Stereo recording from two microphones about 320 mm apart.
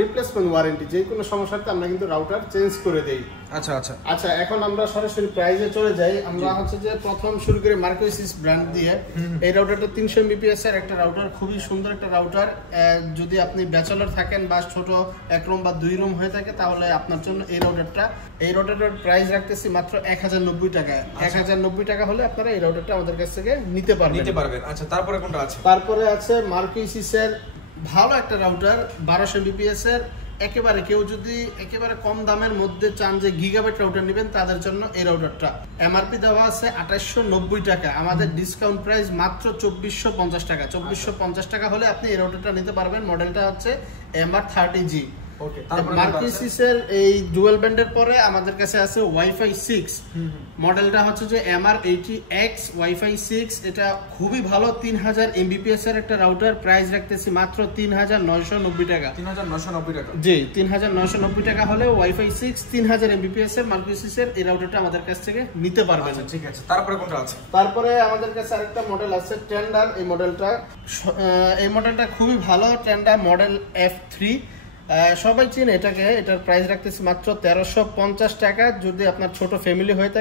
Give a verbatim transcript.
Replacement warranty, যে কোনো সমস্যাতে আমরা কিন্তু রাউটার চেঞ্জ করে দেই। আচ্ছা আচ্ছা আচ্ছা এখন আমরা সরাসরি প্রাইসে চলে যাই। আমরা হচ্ছে যে প্রথম শুরু করে মার্কোসিস ব্র্যান্ড দিয়ে এই রাউটারটা তিনশো এমবিপিএস এর একটা রাউটার, খুবই সুন্দর একটা রাউটার। যদি আপনি ব্যাচেলর থাকেন বা ছোট এক রুম বা দুই রুম হয়ে থাকে তাহলে আপনার জন্য এই রাউটারটা এই রাউটারটার প্রাইস রাখতেছি মাত্র এক হাজার নব্বই টাকা। এক হাজার নব্বই টাকা হলে আপনারা এই রাউটারটা আমাদের কাছ থেকে নিতে পারবেন নিতে পারবেন আচ্ছা তারপরে কোনটা আছে? তারপরে আছে মার্কোসিস এর ভালো একটা রাউটার বারোশো এমবিপিএস এর। একেবারে কেউ যদি একেবারে কম দামের মধ্যে চান যে গিগাবাইট রাউটার নেবেন তাদের জন্য এই রাউটারটা এমআরপি দেওয়া আছে আঠাশশো নব্বই টাকা, আমাদের ডিসকাউন্ট প্রাইস মাত্র চব্বিশশো পঞ্চাশ টাকা। চব্বিশশো পঞ্চাশ টাকা হলে আপনি এই রাউটারটা নিতে পারবেন। মডেলটা হচ্ছে এম আর থার্টি জি। মার্কোসিস এর এই ডুয়াল ব্যান্ডের পরে আমাদের কাছে আছে ওয়াইফাই সিক্স, মডেলটা হচ্ছে যে এম আর এইটি এক্স ওয়াইফাই সিক্স। এটা খুবই ভালো, তিন হাজার এমবিপিএস এর একটা রাউটার, প্রাইস রাখতেছি মাত্র তিন হাজার নয়শো নব্বই টাকা। তিন হাজার নয়শো নব্বই টাকা জি তিন হাজার নয়শো নব্বই টাকা হলে ওয়াইফাই সিক্স তিন হাজার এমবিপিএস এর মার্কোসিস এর এই রাউটারটা আমাদের কাছ থেকে নিতে পারবেন। ঠিক আছে তারপরে কোনটা আছে? তারপরে আমাদের কাছে আরেকটা মডেল আছে টেন্ডার। এই মডেলটা এই মডেলটা খুবই ভালো, টেন্ডার মডেল এফ থ্রি, সবাই চেনে এটাকে। এটার প্রাইস রাখতেছি মাত্র তেরোশো পঞ্চাশ টাকা। যদি আপনার ছোট ফ্যামিলি হয়ে থাকে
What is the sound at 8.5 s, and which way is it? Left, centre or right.
Speech, left.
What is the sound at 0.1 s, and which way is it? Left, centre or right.
Speech, centre.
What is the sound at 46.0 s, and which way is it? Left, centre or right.
A man's voice, left.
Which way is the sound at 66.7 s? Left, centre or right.
Centre.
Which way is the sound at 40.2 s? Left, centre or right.
Left.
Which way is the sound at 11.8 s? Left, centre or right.
Left.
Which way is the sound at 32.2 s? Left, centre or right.
Left.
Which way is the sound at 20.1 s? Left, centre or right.
Left.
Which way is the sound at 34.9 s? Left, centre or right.
Left.